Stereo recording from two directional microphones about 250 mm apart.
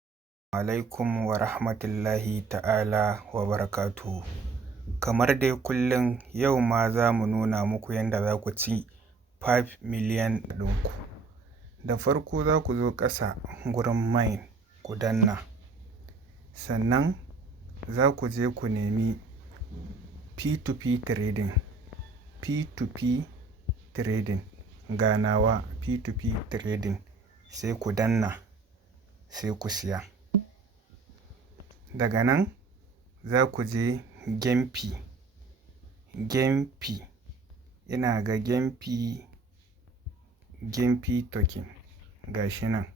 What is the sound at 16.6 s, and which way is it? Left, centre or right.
Speech, right.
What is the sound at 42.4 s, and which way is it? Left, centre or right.
Speech, right.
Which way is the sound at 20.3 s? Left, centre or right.
Right.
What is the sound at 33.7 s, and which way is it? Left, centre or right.
Speech, centre.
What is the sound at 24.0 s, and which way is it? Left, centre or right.
Speech, right.